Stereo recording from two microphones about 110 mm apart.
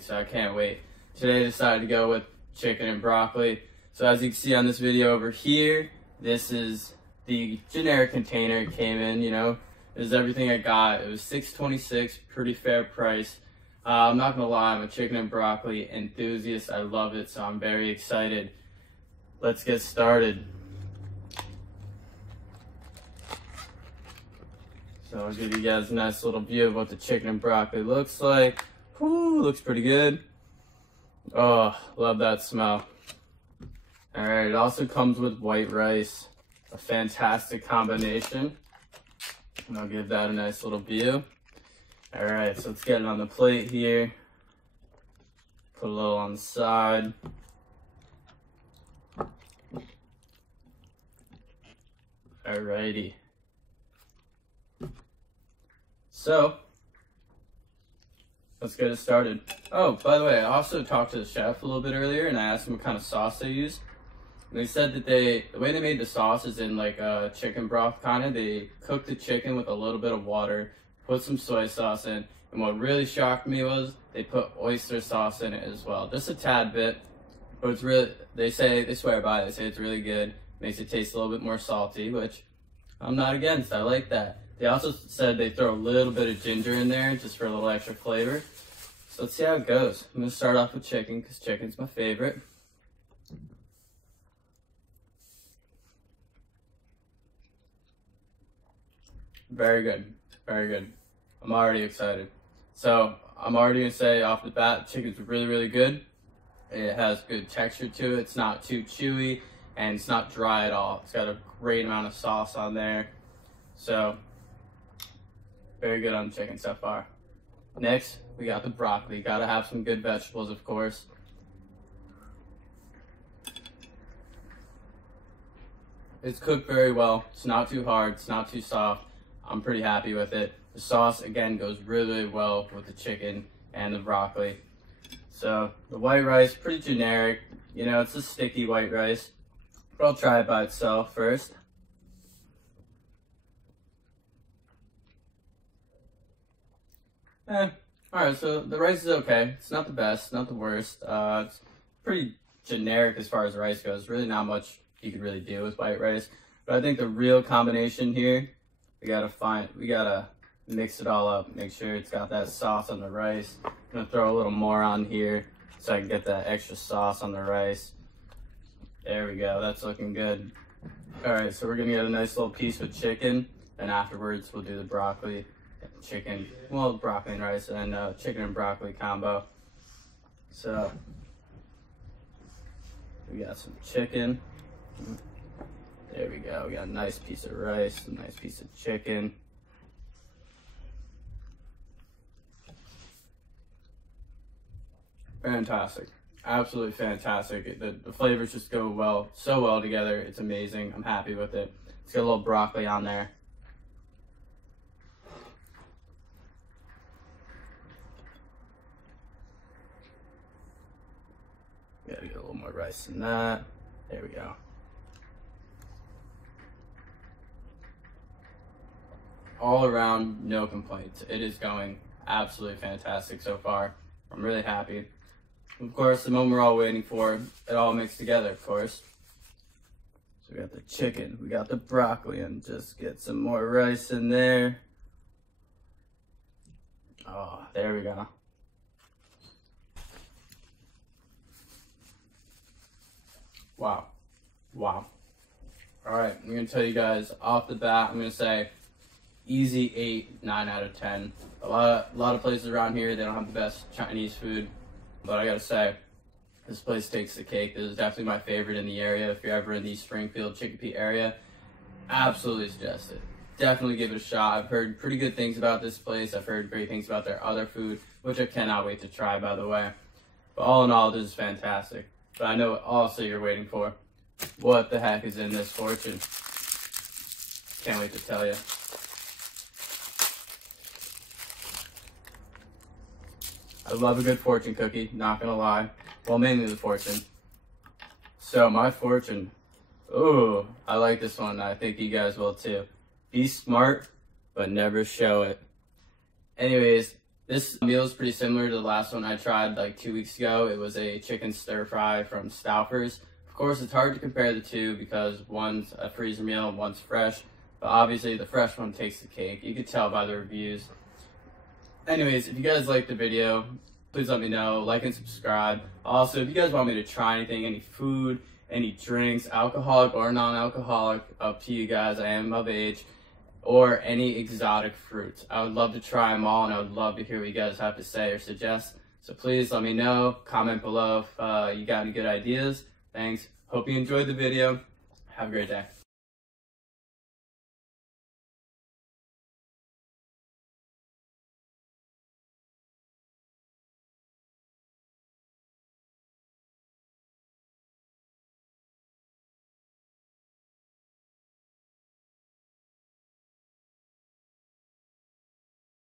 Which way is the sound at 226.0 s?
50° right (ahead or behind).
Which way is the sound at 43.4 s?
30° right (ahead or behind).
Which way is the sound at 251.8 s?
55° right (ahead or behind).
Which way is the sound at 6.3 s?
30° right (ahead or behind).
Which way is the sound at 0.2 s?
60° right (ahead or behind).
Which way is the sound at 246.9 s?
55° right (ahead or behind).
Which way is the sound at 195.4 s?
60° right (ahead or behind).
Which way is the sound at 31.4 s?
40° right (ahead or behind).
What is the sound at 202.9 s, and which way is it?
Speech, 30° right (ahead or behind).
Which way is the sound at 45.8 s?
30° right (ahead or behind).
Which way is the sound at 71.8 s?
55° right (ahead or behind).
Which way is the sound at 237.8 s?
25° right (ahead or behind).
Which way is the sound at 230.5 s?
30° right (ahead or behind).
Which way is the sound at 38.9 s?
Centre (ahead or behind).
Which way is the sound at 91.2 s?
55° right (ahead or behind).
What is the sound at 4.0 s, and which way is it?
Speech, 55° right (ahead or behind).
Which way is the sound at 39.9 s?
35° right (ahead or behind).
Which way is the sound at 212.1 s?
20° right (ahead or behind).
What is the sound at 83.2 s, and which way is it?
Speech, 55° right (ahead or behind).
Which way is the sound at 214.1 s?
20° right (ahead or behind).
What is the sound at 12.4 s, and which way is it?
Speech, 55° right (ahead or behind).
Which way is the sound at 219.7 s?
60° right (ahead or behind).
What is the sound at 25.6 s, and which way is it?
Speech, 35° right (ahead or behind).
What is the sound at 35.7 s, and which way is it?
Speech, 45° right (ahead or behind).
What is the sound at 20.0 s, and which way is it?
Speech, 30° right (ahead or behind).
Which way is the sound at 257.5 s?
55° right (ahead or behind).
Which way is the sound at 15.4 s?
60° right (ahead or behind).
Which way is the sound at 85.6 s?
55° right (ahead or behind).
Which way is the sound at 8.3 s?
25° right (ahead or behind).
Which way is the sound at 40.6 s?
50° right (ahead or behind).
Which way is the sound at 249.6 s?
55° right (ahead or behind).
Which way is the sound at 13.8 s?
50° right (ahead or behind).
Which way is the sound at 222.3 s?
55° right (ahead or behind).